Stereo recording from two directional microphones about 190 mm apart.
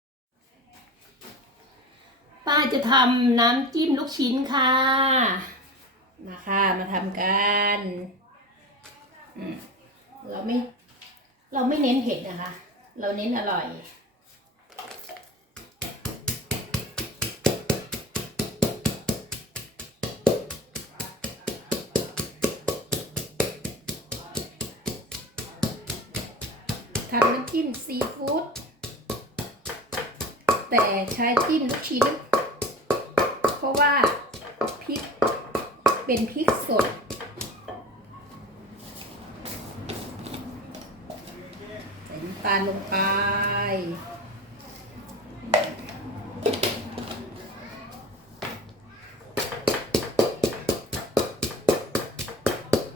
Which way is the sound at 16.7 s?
5° left (ahead or behind).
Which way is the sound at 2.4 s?
20° right (ahead or behind).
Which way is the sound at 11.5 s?
45° right (ahead or behind).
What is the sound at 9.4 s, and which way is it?
Speech, 55° right (ahead or behind).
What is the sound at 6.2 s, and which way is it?
Speech, 45° right (ahead or behind).